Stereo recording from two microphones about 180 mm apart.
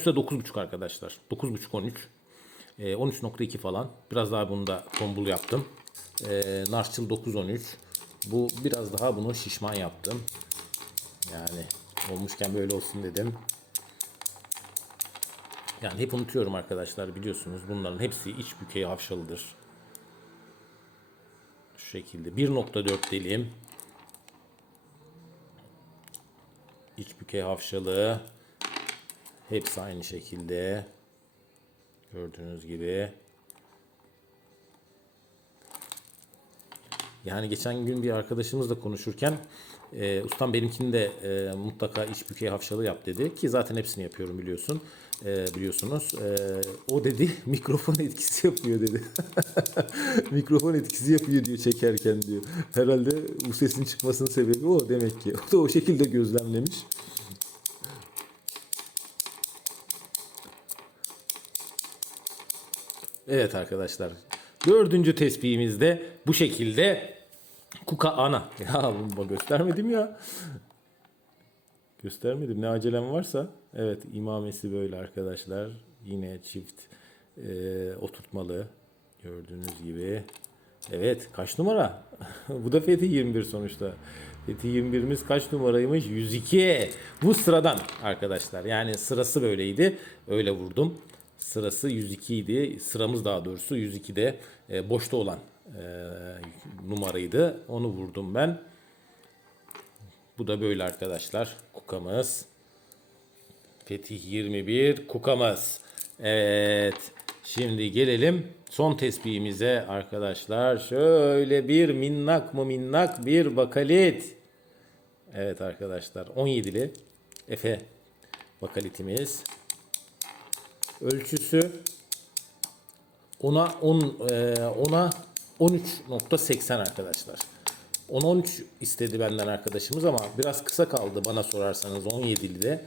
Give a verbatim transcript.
dokuz buçuk arkadaşlar. dokuz buçuk on üç. E, on üç nokta iki falan. Biraz daha bunu da tombul yaptım. E, Narçıl dokuz on üç. Bu biraz daha bunu şişman yaptım. Yani olmuşken böyle olsun dedim. Yani hep unutuyorum arkadaşlar, biliyorsunuz bunların hepsi iç bükey hafşalıdır. Şu şekilde bir nokta dört dilim. İç bükey hafşalı. Hepsi aynı şekilde. Gördüğünüz gibi. Yani geçen gün bir arkadaşımızla konuşurken e, ustam benimkini de e, mutlaka iç bükey hafşalı yap dedi. Ki zaten hepsini yapıyorum biliyorsun. E, biliyorsunuz. E, o dedi mikrofon etkisi yapıyor dedi. Mikrofon etkisi yapıyor diyor çekerken diyor. Herhalde bu sesin çıkmasının sebebi o demek ki. O da o şekilde gözlemlemiş. Evet arkadaşlar. Dördüncü tespihimizde bu şekilde kuka ana. Ya bunu göstermedim ya. Göstermedim. Ne acelem varsa. Evet, imamesi böyle arkadaşlar. Yine çift e, oturtmalı. Gördüğünüz gibi. Evet, kaç numara? Bu da Fethi yirmi bir sonuçta. Fethi yirmi birimiz kaç numaraymış? yüz iki. Bu sıradan arkadaşlar. Yani sırası böyleydi. Öyle vurdum. Sırası yüz iki idi. Sıramız daha doğrusu yüz ikide e, boşta olan e, numaraydı. Onu vurdum ben. Bu da böyle arkadaşlar. Kukamız. Fetih yirmi bir kukamız. Evet. Şimdi gelelim son tespihimize arkadaşlar. Şöyle bir minnak mı minnak bir bakalit. Evet arkadaşlar. on yedili Efe bakalitimiz. Ölçüsü ona on ona on üç nokta seksen arkadaşlar. on on üç istedi benden arkadaşımız ama biraz kısa kaldı bana sorarsanız on yedili de.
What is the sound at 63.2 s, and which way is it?
Speech, 15° left (ahead or behind).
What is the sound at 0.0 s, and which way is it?
Speech, 5° left (ahead or behind).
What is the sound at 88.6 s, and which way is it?
Speech, 10° left (ahead or behind).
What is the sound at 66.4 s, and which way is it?
Speech, 5° left (ahead or behind).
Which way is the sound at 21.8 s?
10° left (ahead or behind).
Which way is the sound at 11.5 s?
20° left (ahead or behind).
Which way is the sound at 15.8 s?
20° left (ahead or behind).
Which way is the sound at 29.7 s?
15° left (ahead or behind).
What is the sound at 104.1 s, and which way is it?
Speech, 5° left (ahead or behind).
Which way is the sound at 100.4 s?
5° left (ahead or behind).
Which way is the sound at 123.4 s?
20° left (ahead or behind).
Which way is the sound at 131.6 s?
20° left (ahead or behind).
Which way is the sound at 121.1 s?
20° left (ahead or behind).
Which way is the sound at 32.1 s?
10° left (ahead or behind).